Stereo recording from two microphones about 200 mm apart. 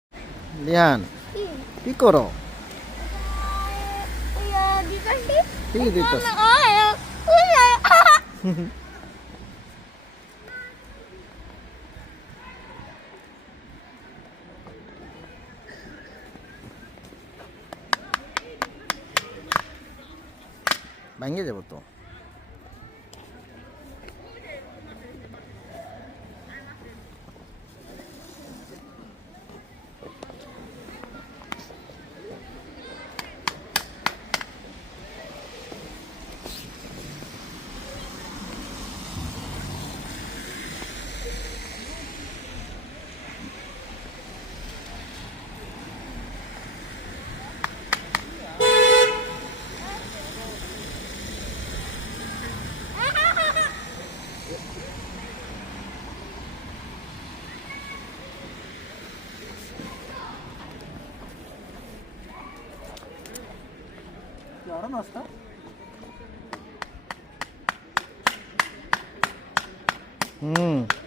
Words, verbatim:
লিয়ান কি করো? কি দিতেছ? ভাঙে যাব তো। Ahora no está. Hmm.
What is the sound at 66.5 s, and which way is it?
Chop, centre (ahead or behind).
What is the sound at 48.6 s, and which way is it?
Toot, 70° left (ahead or behind).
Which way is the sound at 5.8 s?
10° left (ahead or behind).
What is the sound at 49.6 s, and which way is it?
Vehicle, 65° left (ahead or behind).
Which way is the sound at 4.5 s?
15° left (ahead or behind).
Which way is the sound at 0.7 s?
Centre (ahead or behind).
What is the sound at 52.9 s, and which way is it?
Vehicle, 40° right (ahead or behind).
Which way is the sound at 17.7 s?
5° left (ahead or behind).